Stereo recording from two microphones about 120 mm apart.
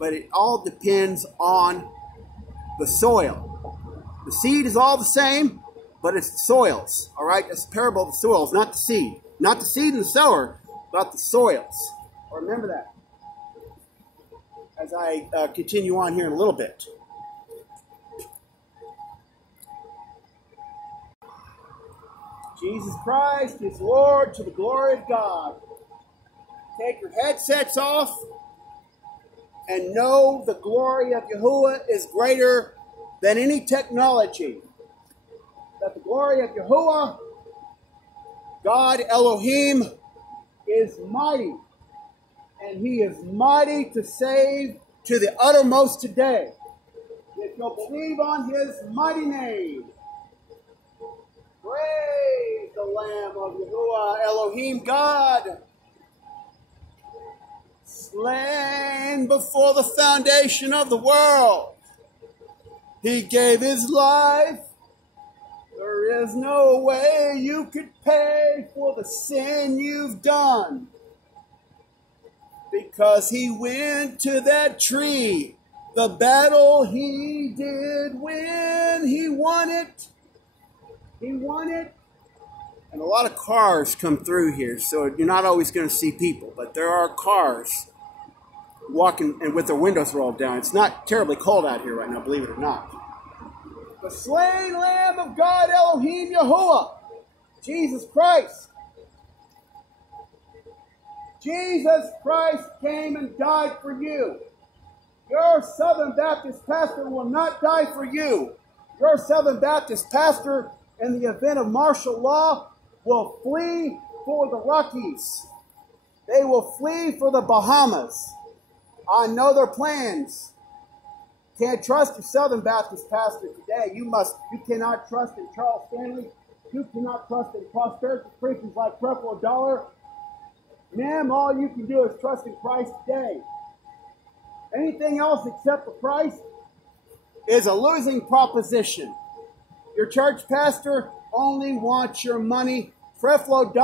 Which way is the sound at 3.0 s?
25° right (ahead or behind).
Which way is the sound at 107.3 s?
20° right (ahead or behind).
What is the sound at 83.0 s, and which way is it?
Speech, 30° right (ahead or behind).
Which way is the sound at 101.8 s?
15° right (ahead or behind).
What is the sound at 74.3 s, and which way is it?
Music, 45° right (ahead or behind).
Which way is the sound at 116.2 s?
30° right (ahead or behind).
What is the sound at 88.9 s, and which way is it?
Speech, 30° right (ahead or behind).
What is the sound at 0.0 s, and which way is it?
Speech, 25° right (ahead or behind).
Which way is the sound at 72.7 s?
25° right (ahead or behind).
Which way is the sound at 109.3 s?
25° right (ahead or behind).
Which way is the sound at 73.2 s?
Centre (ahead or behind).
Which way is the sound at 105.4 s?
20° right (ahead or behind).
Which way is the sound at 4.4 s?
30° right (ahead or behind).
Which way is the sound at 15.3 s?
35° right (ahead or behind).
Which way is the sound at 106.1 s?
10° left (ahead or behind).